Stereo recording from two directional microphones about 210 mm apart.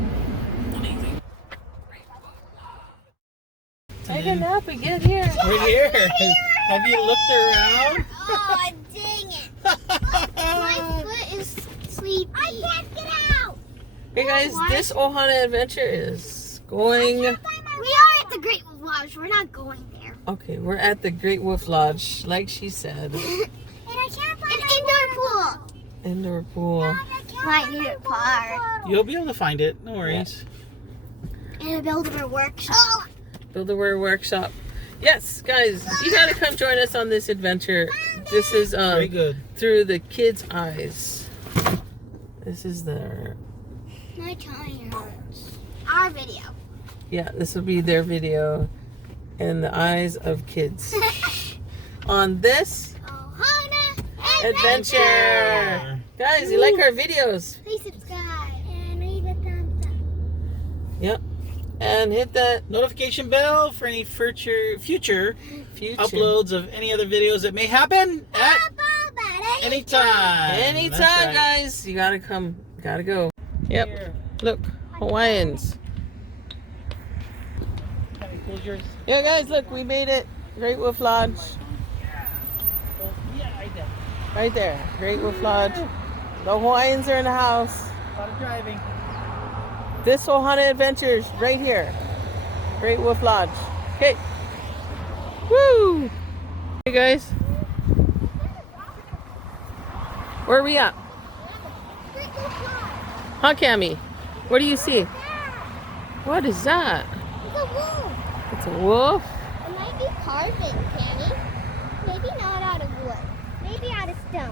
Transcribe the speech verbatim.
I cannot get here. We're here. Have you looked around? Oh, dang it. My foot is sleepy. I can't get out. Hey guys, what? This Ohana Adventure is going... We are at the Great Wolf Lodge. We're not going there. Okay, we're at the Great Wolf Lodge, like she said. And I can't find an indoor pool. Indoor pool. Right near the park. You'll be able to find it. No worries. Yeah. And a Build-A-Bear workshop. Oh. Build-A-Bear workshop. Yes, guys, you gotta come join us on this adventure. This is um, very good. Through the kids' eyes. This is their... My time. Our video. Yeah, this will be their video in the eyes of kids. On this Ohana Adventure. Adventure. Guys, you like our videos? Please subscribe and leave a thumbs up. Yep. And hit that notification bell for any future, future future uploads of any other videos that may happen at anytime. Anytime, right. Guys. You gotta come. Gotta go. Yep. Here. Look, Hawaiians. Yeah, guys, look, we made it. Great Wolf Lodge. Right there. Great Wolf Lodge. The Hawaiians are in the house. A lot of driving. This Ohana Adventures right here. Great Wolf Lodge. Okay. Woo! Hey guys. Where are we at? Huh, Cammy? What do you see? What is that? It's a wolf. It's a wolf? It might be carving, Cammy. Maybe not out of wood. Maybe out of stone.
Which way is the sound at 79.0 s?
20° right (ahead or behind).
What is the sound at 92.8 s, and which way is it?
Speech, 10° right (ahead or behind).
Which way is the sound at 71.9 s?
15° right (ahead or behind).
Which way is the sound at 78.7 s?
Centre (ahead or behind).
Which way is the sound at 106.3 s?
5° left (ahead or behind).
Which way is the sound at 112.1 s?
25° right (ahead or behind).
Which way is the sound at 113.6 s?
Centre (ahead or behind).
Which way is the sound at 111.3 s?
50° right (ahead or behind).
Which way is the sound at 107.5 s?
20° left (ahead or behind).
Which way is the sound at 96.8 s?
Centre (ahead or behind).